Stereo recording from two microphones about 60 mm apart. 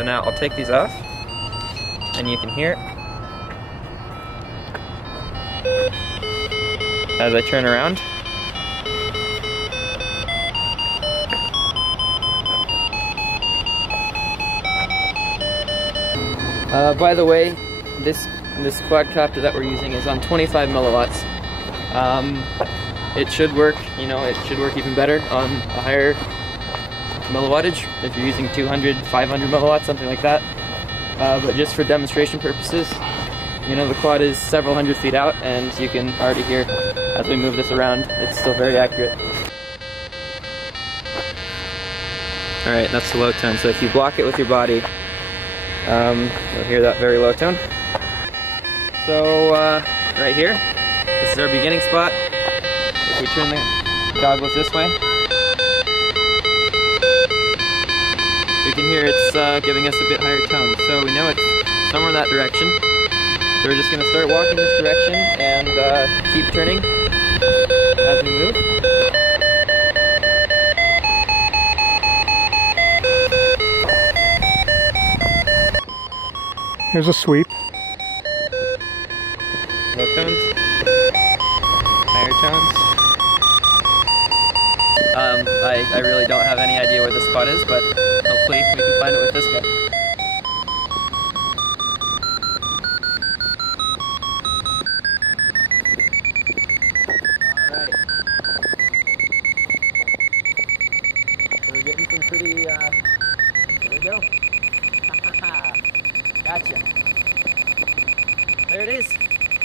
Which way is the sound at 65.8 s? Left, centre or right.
Right.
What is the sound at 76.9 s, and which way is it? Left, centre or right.
Speech, right.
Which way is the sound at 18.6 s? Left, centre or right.
Right.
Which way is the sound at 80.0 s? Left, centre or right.
Right.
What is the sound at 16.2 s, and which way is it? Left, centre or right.
Music, left.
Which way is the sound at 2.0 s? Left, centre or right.
Centre.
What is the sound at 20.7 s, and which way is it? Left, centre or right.
Speech, right.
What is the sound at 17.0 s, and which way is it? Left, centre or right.
Speech, right.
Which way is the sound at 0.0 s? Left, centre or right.
Centre.